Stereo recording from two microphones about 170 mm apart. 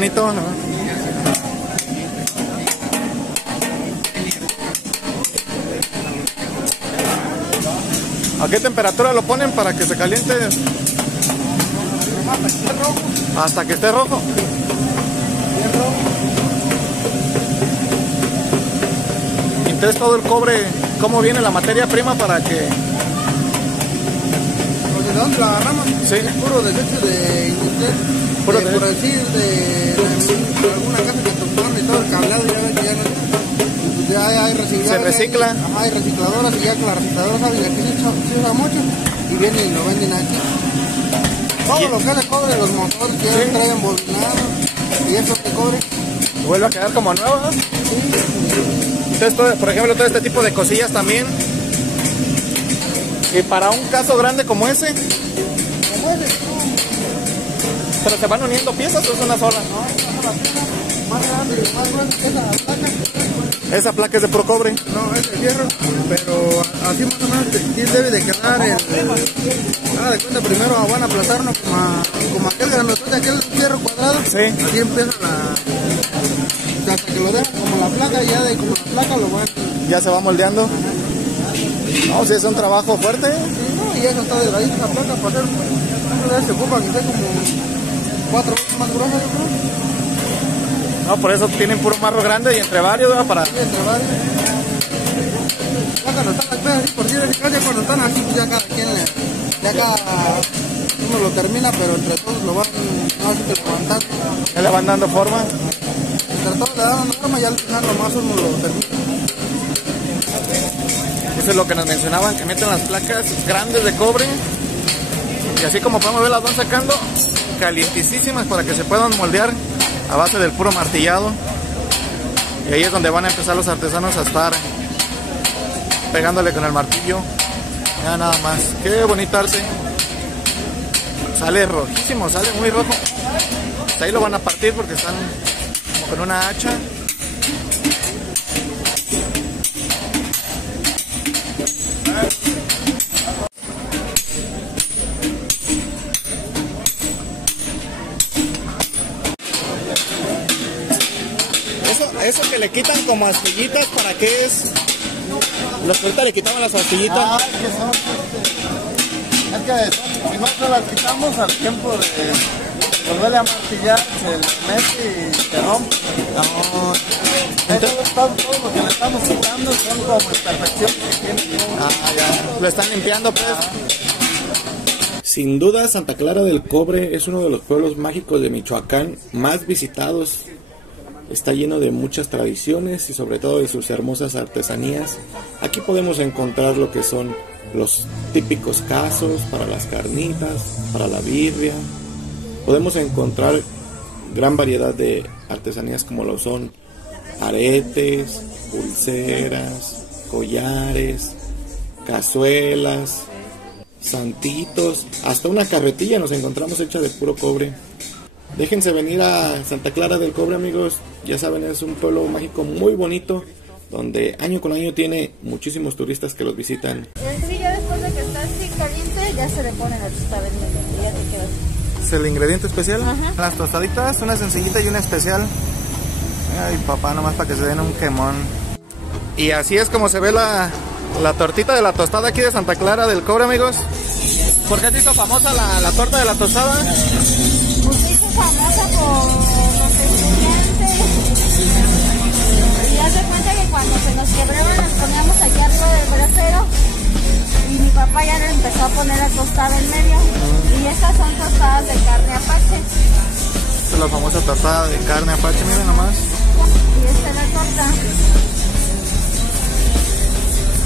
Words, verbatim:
Ito, no? ¿A qué temperatura lo ponen para que se caliente? Hasta que esté rojo. Entonces todo el cobre, ¿cómo viene la materia prima para que...? ¿De dónde la agarramos? Sí. Es puro desecho de industria. Puro de, por decir, de, de, de alguna casa que tomaron y todo el cableado, ya ven que ya no... Ya hay recicladores. Se recicla. Hay, ajá, hay recicladoras y ya que las recicladoras saben que aquí se usa mucho y vienen y lo venden aquí. Todo lo que le cobre los motores que ya traen bobinados y eso que cobre. ¿Vuelve a quedar como nuevo? ¿No? Sí. Entonces, todo, por ejemplo, todo este tipo de cosillas también. Y para un caso grande como ese. Como ese. ¿Pero se van uniendo piezas o es una sola? No, es una sola pieza. Más grande, más grande que esa placa. ¿Esa placa es de puro cobre? No, es de fierro, pero así más o menos debe de quedar el... Haga de cuenta, primero van a aplastarnos como, a, como aquel grandote, aquel fierro cuadrado. Sí. Así empieza la... Hasta que lo dejan como la placa, ya de como la placa lo van... Ya se va moldeando. No, si es un trabajo fuerte. Sí, no, y eso está de raíz la placa para hacer... Se ocupa que sea como cuatro veces más gruesa, yo creo. No, por eso tienen puro marro grande y entre varios, ¿verdad? Para... Sí, entre varios. Ya cuando están las piezas así por sí, ya cuando están así, ya cada quien le... Ya cada uno lo termina, pero entre todos lo van levantando. Ya le van dando forma. Entre todos le dan forma y al final nomás uno lo termina. Eso es lo que nos mencionaban, que meten las placas grandes de cobre. Y así como podemos ver, las van sacando calientísimas para que se puedan moldear a base del puro martillado. Y ahí es donde van a empezar los artesanos a estar pegándole con el martillo. Ya nada más, qué bonito arte. Sale rojísimo, sale muy rojo. Hasta ahí lo van a partir porque están como con una hacha. Eso que le quitan como astillitas, ¿para qué es? Los que ahorita le quitamos las astillitas. Ah, es que son, es que si nosotros las quitamos al tiempo de volverle a martillar, se le mete y se rompe. No. Entonces, todo, todo lo que le estamos quitando son como imperfecciones que tiene. Ah, ya. Lo están limpiando, pues. Ah. Sin duda, Santa Clara del Cobre es uno de los pueblos mágicos de Michoacán más visitados. Está lleno de muchas tradiciones y sobre todo de sus hermosas artesanías. Aquí podemos encontrar lo que son los típicos casos para las carnitas, para la birria. Podemos encontrar gran variedad de artesanías como lo son aretes, pulseras, collares, cazuelas, santitos, hasta una carretilla nos encontramos hecha de puro cobre. Déjense venir a Santa Clara del Cobre, amigos. Ya saben, es un pueblo mágico muy bonito, donde año con año tiene muchísimos turistas que los visitan. Sí, ya después de que está así caliente, ya se le pone la tostada en medio y ya te quedas. ¿Es el ingrediente especial? Ajá. Las tostaditas, una sencillita y una especial. Ay, papá, nomás para que se den un quemón. Y así es como se ve la, la tortita de la tostada aquí de Santa Clara del Cobre, amigos. ¿Por qué se hizo famosa la, la torta de la tostada? Pues se hizo famosa por los estudiantes. Y haz de cuenta que cuando se nos quebraban nos poníamos aquí arriba del brasero. Y mi papá ya le empezó a poner la tostada en medio. Y estas son tostadas de carne apache. Esta es la famosa tostada de carne apache, miren nomás. Y esta es la torta.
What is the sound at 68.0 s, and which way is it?
Speech, 10° left (ahead or behind).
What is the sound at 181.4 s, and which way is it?
Speech, 35° left (ahead or behind).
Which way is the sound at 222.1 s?
15° left (ahead or behind).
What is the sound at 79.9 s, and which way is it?
Speech, 25° left (ahead or behind).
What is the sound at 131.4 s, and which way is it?
Speech, 5° left (ahead or behind).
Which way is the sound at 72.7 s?
25° left (ahead or behind).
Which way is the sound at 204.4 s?
45° left (ahead or behind).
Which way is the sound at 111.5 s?
10° left (ahead or behind).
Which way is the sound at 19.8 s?
5° left (ahead or behind).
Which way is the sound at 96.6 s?
15° left (ahead or behind).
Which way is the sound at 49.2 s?
10° left (ahead or behind).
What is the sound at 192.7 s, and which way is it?
Speech, 40° left (ahead or behind).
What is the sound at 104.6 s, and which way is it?
Speech, 5° left (ahead or behind).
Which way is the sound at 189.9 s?
40° left (ahead or behind).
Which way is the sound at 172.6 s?
25° left (ahead or behind).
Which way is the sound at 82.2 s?
25° left (ahead or behind).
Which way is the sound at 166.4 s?
35° left (ahead or behind).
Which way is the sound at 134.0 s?
5° left (ahead or behind).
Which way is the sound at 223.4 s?
10° right (ahead or behind).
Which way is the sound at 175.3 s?
40° left (ahead or behind).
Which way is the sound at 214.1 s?
40° left (ahead or behind).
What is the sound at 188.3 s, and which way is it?
Speech, 40° left (ahead or behind).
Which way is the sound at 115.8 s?
5° left (ahead or behind).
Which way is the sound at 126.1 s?
Centre (ahead or behind).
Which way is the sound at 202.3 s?
40° left (ahead or behind).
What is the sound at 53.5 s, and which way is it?
Speech, 5° left (ahead or behind).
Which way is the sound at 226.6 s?
20° right (ahead or behind).